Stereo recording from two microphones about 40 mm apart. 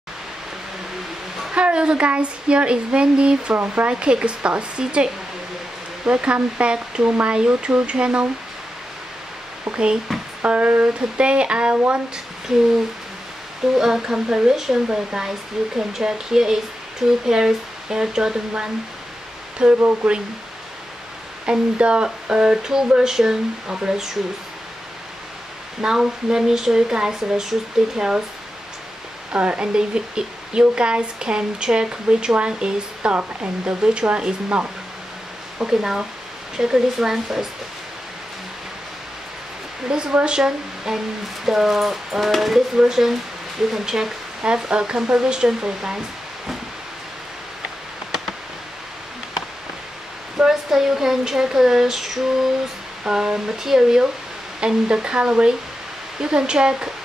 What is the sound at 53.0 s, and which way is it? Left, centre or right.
A woman's voice, right.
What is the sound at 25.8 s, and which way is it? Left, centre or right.
Speech, centre.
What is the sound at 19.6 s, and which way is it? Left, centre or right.
Speech, right.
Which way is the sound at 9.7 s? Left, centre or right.
Centre.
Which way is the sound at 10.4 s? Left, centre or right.
Right.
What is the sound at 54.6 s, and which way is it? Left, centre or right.
Speech, right.